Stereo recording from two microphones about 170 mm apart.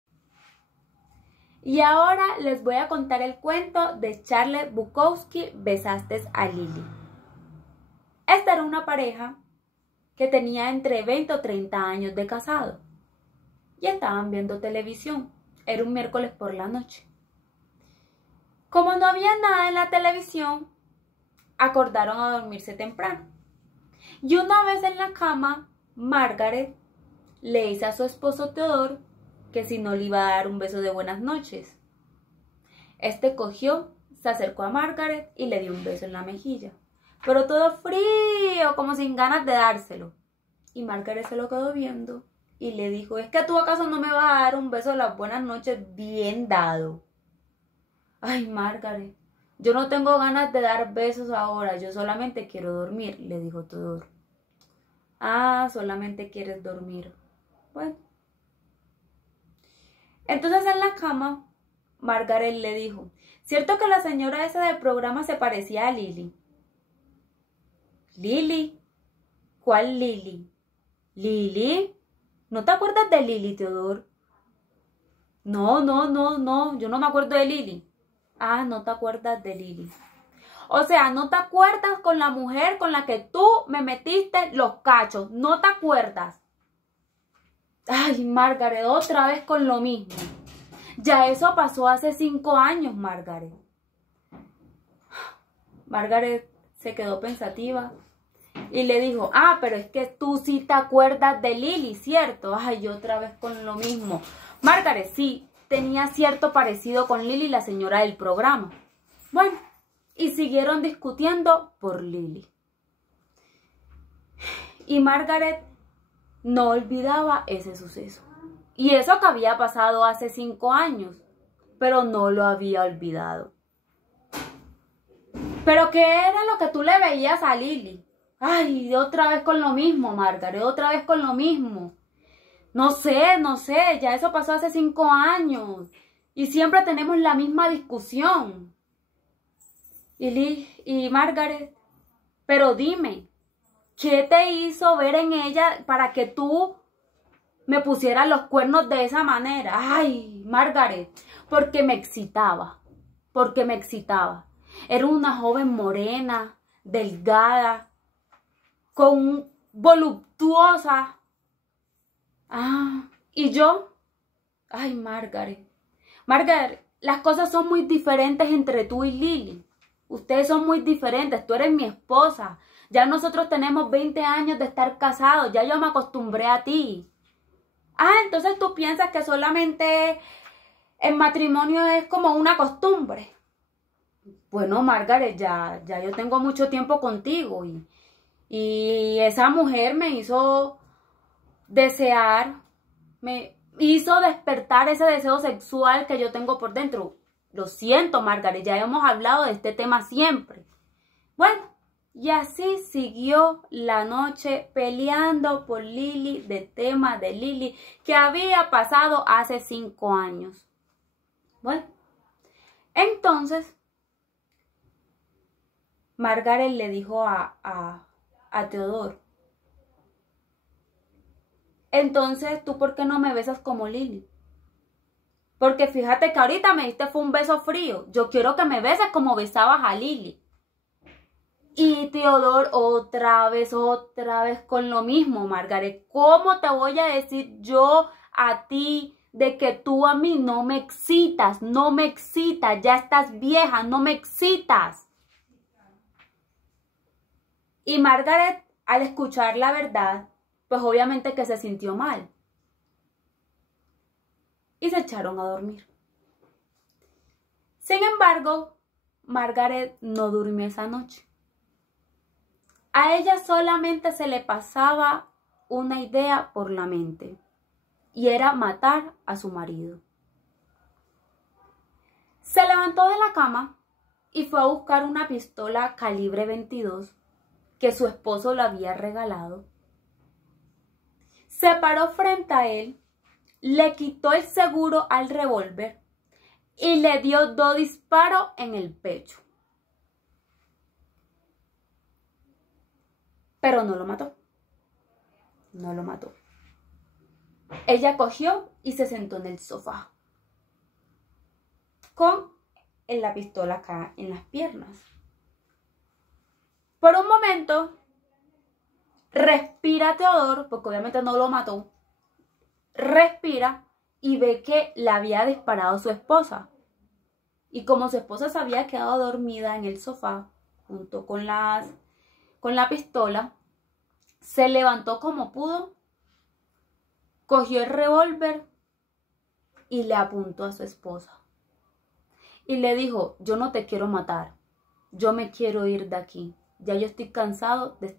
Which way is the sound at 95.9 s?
10° right (ahead or behind).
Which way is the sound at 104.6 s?
10° right (ahead or behind).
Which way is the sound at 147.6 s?
10° right (ahead or behind).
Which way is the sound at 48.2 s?
15° right (ahead or behind).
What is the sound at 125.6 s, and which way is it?
A woman's voice, 15° right (ahead or behind).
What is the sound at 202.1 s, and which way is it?
A woman's voice, 10° right (ahead or behind).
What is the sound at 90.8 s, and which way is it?
A woman's voice, 15° right (ahead or behind).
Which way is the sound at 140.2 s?
10° right (ahead or behind).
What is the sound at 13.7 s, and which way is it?
A woman's voice, 10° right (ahead or behind).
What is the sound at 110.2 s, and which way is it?
A woman's voice, 10° right (ahead or behind).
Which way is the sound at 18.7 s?
10° right (ahead or behind).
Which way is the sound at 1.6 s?
10° right (ahead or behind).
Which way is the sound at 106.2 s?
15° right (ahead or behind).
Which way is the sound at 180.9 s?
15° right (ahead or behind).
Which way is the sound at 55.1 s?
10° right (ahead or behind).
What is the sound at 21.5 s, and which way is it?
A woman's voice, 10° right (ahead or behind).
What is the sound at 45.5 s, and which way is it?
A woman's voice, 15° right (ahead or behind).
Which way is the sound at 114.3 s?
15° right (ahead or behind).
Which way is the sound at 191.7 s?
10° right (ahead or behind).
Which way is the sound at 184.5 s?
20° right (ahead or behind).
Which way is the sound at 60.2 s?
10° right (ahead or behind).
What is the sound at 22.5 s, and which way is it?
Speech, 10° right (ahead or behind).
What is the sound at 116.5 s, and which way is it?
A woman's voice, 10° right (ahead or behind).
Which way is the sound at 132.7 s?
10° right (ahead or behind).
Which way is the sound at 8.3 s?
10° right (ahead or behind).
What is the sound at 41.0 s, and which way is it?
Speech, 15° right (ahead or behind).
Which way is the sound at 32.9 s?
10° right (ahead or behind).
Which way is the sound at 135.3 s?
10° right (ahead or behind).